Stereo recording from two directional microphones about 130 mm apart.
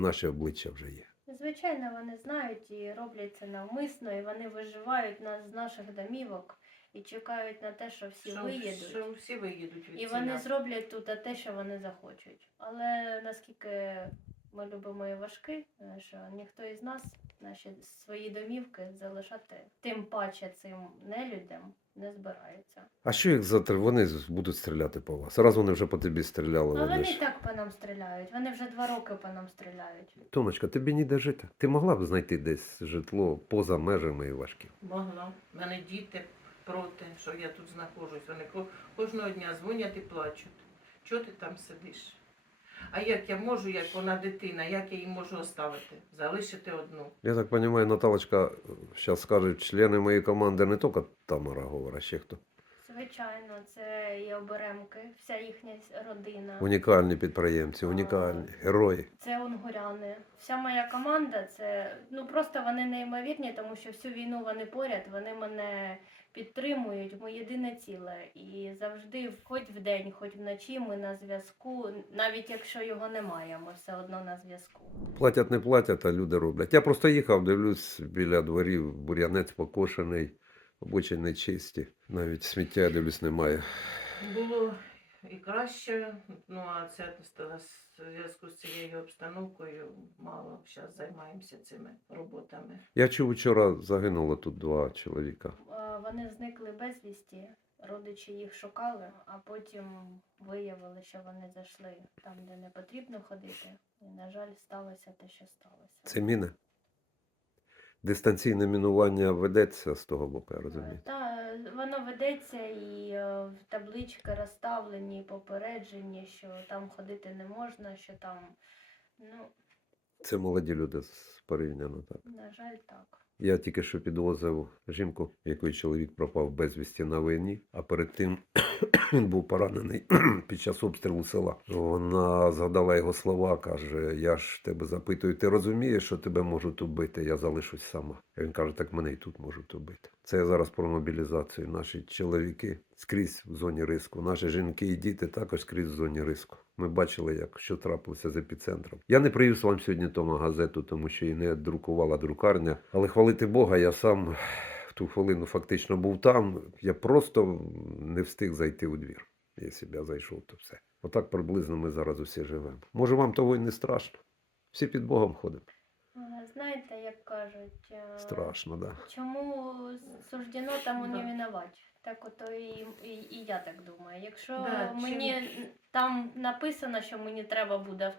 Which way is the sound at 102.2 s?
20° left (ahead or behind).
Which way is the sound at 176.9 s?
40° left (ahead or behind).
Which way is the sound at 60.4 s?
50° left (ahead or behind).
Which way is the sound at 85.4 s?
15° right (ahead or behind).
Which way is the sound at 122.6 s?
35° left (ahead or behind).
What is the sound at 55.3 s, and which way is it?
Speech, 45° left (ahead or behind).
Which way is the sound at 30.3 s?
15° left (ahead or behind).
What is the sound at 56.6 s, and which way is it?
Speech, 25° left (ahead or behind).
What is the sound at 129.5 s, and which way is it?
Speech, 20° left (ahead or behind).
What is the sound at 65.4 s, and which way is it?
Speech, 40° left (ahead or behind).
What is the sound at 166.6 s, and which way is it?
Speech, 40° left (ahead or behind).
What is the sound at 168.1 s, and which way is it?
Speech, 30° left (ahead or behind).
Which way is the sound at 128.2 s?
35° left (ahead or behind).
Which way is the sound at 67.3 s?
45° left (ahead or behind).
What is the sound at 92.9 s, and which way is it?
Speech, 30° left (ahead or behind).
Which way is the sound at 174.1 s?
40° left (ahead or behind).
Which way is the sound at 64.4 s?
55° left (ahead or behind).